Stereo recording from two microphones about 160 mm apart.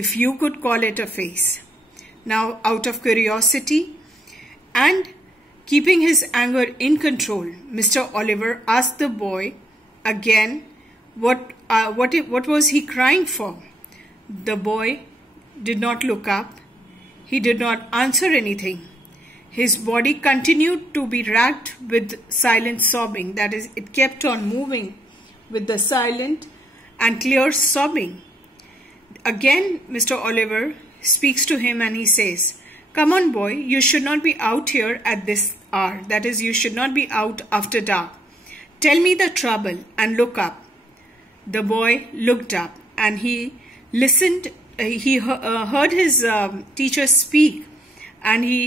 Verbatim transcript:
if you could call it a face. Now, out of curiosity and keeping his anger in control, Mister Oliver asked the boy again what, uh, what, it, what was he crying for. The boy did not look up. He did not answer anything. His body continued to be racked with silent sobbing. That is, it kept on moving with the silent and clear sobbing. Again, Mister Oliver speaks to him and he says, "Come on, boy, you should not be out here at this hour. That is, you should not be out after dark. Tell me the trouble and look up." The boy looked up and he listened. He uh, heard his um, teacher speak, and he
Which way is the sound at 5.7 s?
Centre (ahead or behind).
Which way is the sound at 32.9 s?
10° left (ahead or behind).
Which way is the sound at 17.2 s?
5° left (ahead or behind).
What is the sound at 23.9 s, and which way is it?
A woman's voice, 15° left (ahead or behind).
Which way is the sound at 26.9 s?
5° left (ahead or behind).